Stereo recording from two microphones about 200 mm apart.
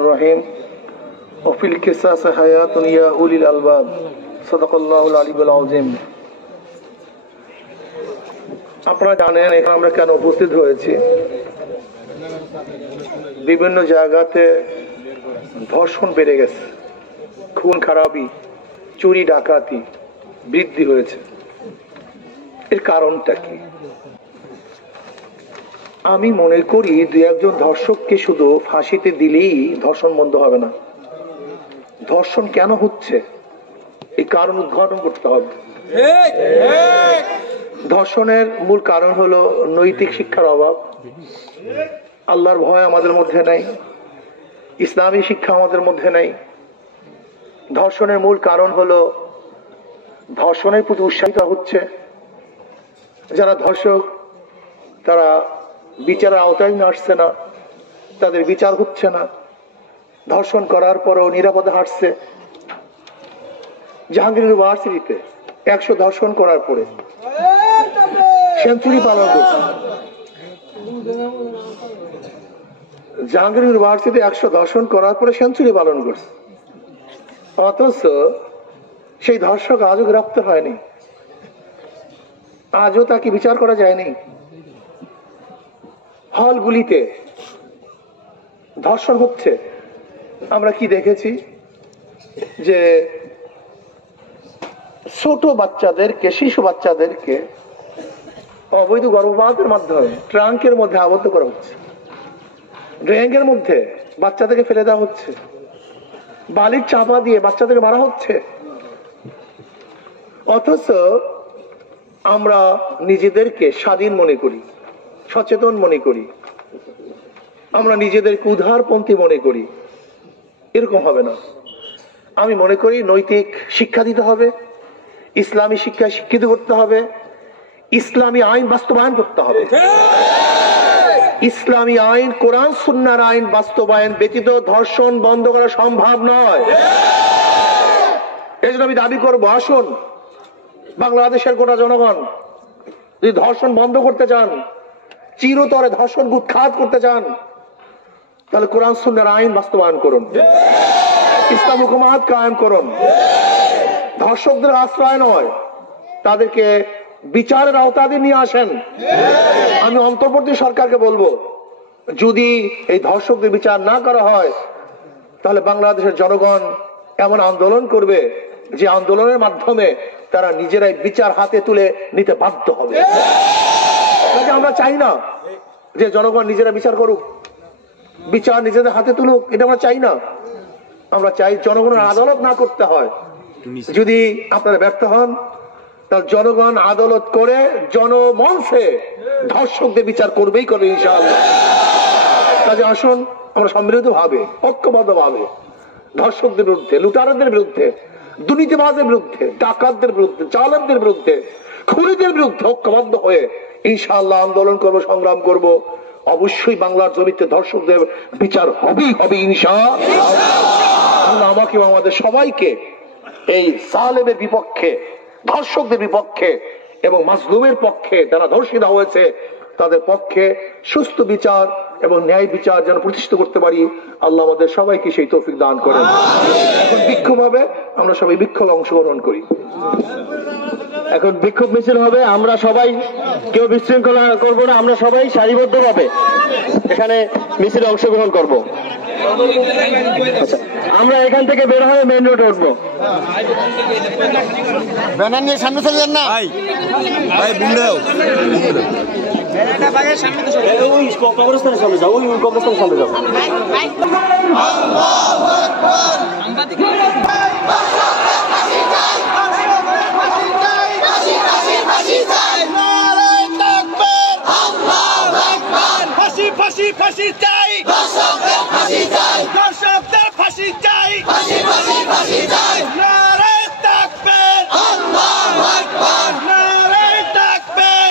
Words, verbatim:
الرحيم وفي القصاص حياة يا أولي الألباب صدق الله العلي العظيم। আপনারা জানেন এখানে আমরা কেন উপস্থিত হয়েছি। বিভিন্ন জায়গাতে ধর্ষণ বেড়ে গেছে, খুন খারাপি, চুরি ডাকাতি বৃদ্ধি হয়েছে। এর কারণটা কি? আমি মনে করি দু একজন ধর্ষককে শুধু ফাঁসিতে দিলেই ধর্ষণ বন্ধ হবে না। ধর্ষণ কেন হচ্ছে এই কারণ উদ্ঘাটন করতে হবে। ধর্ষণের মূল কারণ হলো নৈতিক শিক্ষার অভাব, আল্লাহর ভয় আমাদের মধ্যে নাই, ইসলামী শিক্ষা আমাদের মধ্যে নাই। ধর্ষণের মূল কারণ হলো ধর্ষণের প্রতি উৎসাহিত হচ্ছে। যারা ধর্ষক তারা বিচারের আওতায় আসছে না, তাদের বিচার হচ্ছে না। ধর্ষণ করার পরেও নিরাপদে হাঁটছে। জাহাঙ্গীর ইউনিভার্সিটিতে একশো ধর্ষণ করার পরে সেঞ্চুরি পালন করছে। জাহাঙ্গীর ইউনিভার্সিটিতে একশো ধর্ষণ করার পরে সেঞ্চুরি পালন করছে, অথচ সেই ধর্ষক আজও গ্রেপ্তার হয়নি, আজও তাকে বিচার করা যায়নি। হলগুলিতে ধর্ষণ হচ্ছে। আমরা কি দেখেছি যে ছোট বাচ্চাদেরকে, শিশু বাচ্চাদেরকে অবৈধ গর্ভপাতের মাধ্যমে ট্রাঙ্কের মধ্যে আবদ্ধ করা হচ্ছে, ড্রেনের মধ্যে বাচ্চাদেরকে ফেলে দেওয়া হচ্ছে, বালির চাপা দিয়ে বাচ্চাদেরকে মারা হচ্ছে। অথচ আমরা নিজেদেরকে স্বাধীন মনে করি, সচেতন মনে করি, আমরা নিজেদেরকে উদারপন্থী মনে করি। এরকম হবে না। আমি মনে করি নৈতিক শিক্ষা দিতে হবে, ইসলামী শিক্ষায় শিক্ষিত করতে হবে, ইসলামী আইন বাস্তবায়ন করতে হবে। ইসলামী আইন, কোরআন সুন্নাহর আইন বাস্তবায়ন ব্যতীত ধর্ষণ বন্ধ করা সম্ভব নয়। এই জন্য আমি দাবি করবো, আসুন বাংলাদেশের গোটা জনগণ যদি ধর্ষণ বন্ধ করতে চান, চিরতরে ধর্ষণ উৎখাত করতে চান, তাহলে কোরআন সুন্নাহর আইন বাস্তবায়ন করুন, ইসলাম হুকুমাত কায়েম করুন। ধর্ষকদের আশ্রয় নয়, তাদেরকে বিচারের আওতায় নিয়ে আসেন। আমি অন্তর্বর্তী সরকারকে বলবো, যদি এই ধর্ষকদের বিচার না করা হয় তাহলে বাংলাদেশের জনগণ এমন আন্দোলন করবে যে আন্দোলনের মাধ্যমে তারা নিজেরাই বিচার হাতে তুলে নিতে বাধ্য হবে। আমরা চাই না যে জনগণ নিজেরা বিচার করুক, বিচার নিজেদের হাতে তুলুক, এটা আমরা চাই না। আমরা চাই জনগণের আদালত না করতে হয়। যদি আপনারা ব্যর্থ হন তাহলে জনগণ আদালত করে জনমঞ্চে ধর্ষকদের বিচার করবেই করবে ইনশাআল্লাহ। কাজে আসুন আমরা সম্মিলিত ভাবে, ঐক্যবদ্ধ ভাবে ধর্ষকদের বিরুদ্ধে, লুটারদের বিরুদ্ধে, দুর্নীতিবাজের বিরুদ্ধে, ডাকাতদের বিরুদ্ধে, চালকদের বিরুদ্ধে, খুনিদের বিরুদ্ধে ঐক্যবদ্ধ হয়ে ইনশাআল্লাহ আন্দোলন করব, সংগ্রাম করব। অবশ্যই বাংলার জমিতে ধর্ষকদের বিচার হবেই হবে ইনশাআল্লাহ। আমাকে আমাদের সবাইকে এই জালেমের বিপক্ষে, ধর্ষকদের বিপক্ষে এবং মাজলুমের পক্ষে, যারা ধর্ষিত হয়েছে তাদের পক্ষে সুস্থ বিচার এবং ন্যায় বিচার যেন প্রতিষ্ঠিত করতে পারি, আল্লাহ আমাদের সবাইকে সেই তৌফিক দান করেন। এখন বিক্ষোভ হবে, আমরা সবাই বিক্ষোভে অংশগ্রহণ করি। এখন বিক্ষোভ মিছিল হবে, আমরা সবাই কেউ বিশৃঙ্খলা করব না, আমরা সবাই সারিবদ্ধভাবে এখানে মিছিলে অংশগ্রহণ করব। আচ্ছা, আমরা এখান থেকে বের হয়ে মেইন রোডে উঠবো। ব্যানার নিয়ে সামনে চলে যান না ভাই, ভাই বিন্দাও ব্যানারটা বাগের সামনে তো চলে ওই কবরস্থানের সামনে যাও, ওই কবরস্থানের সামনে যাও। আল্লাহু আকবার। ফাঁসি ফাঁসি চাই, ধর্ষকদের ফাঁসি চাই, ধর্ষকদের ফাঁসি চাই, ফাঁসি ফাঁসি ফাঁসি চাই। নারে তাকবীর, আল্লাহু আকবার।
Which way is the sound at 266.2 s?
40° right (ahead or behind).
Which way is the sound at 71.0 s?
45° left (ahead or behind).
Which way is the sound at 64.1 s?
60° left (ahead or behind).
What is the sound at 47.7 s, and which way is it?
A man's voice, 65° left (ahead or behind).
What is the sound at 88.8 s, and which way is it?
A man's voice, 60° left (ahead or behind).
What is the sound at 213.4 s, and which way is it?
A man's voice, 25° left (ahead or behind).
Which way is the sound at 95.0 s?
35° left (ahead or behind).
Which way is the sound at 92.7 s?
55° left (ahead or behind).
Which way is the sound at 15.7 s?
60° left (ahead or behind).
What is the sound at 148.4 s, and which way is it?
A man's voice, 60° left (ahead or behind).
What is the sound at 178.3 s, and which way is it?
A man's voice, 60° left (ahead or behind).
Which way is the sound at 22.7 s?
65° left (ahead or behind).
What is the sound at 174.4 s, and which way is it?
A man's voice, 60° left (ahead or behind).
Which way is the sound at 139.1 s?
60° left (ahead or behind).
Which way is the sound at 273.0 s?
45° right (ahead or behind).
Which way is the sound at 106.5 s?
60° left (ahead or behind).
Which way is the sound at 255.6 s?
25° right (ahead or behind).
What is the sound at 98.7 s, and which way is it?
A man's voice, 65° left (ahead or behind).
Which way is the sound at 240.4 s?
60° left (ahead or behind).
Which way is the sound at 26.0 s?
65° left (ahead or behind).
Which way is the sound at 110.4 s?
65° left (ahead or behind).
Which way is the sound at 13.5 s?
65° left (ahead or behind).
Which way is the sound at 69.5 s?
45° left (ahead or behind).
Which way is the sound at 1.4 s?
65° left (ahead or behind).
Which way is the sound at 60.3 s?
55° left (ahead or behind).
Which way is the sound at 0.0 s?
65° left (ahead or behind).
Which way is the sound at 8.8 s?
65° left (ahead or behind).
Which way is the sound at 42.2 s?
60° left (ahead or behind).